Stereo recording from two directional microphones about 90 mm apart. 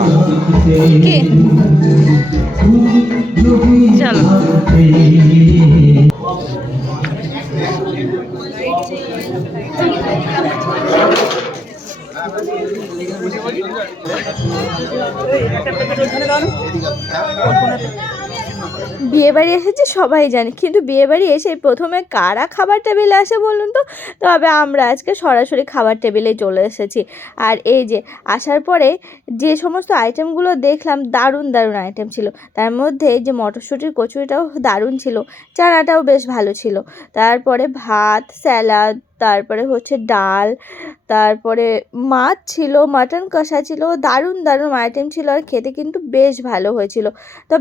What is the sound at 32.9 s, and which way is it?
A woman's voice, 30° left (ahead or behind).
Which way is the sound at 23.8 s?
20° left (ahead or behind).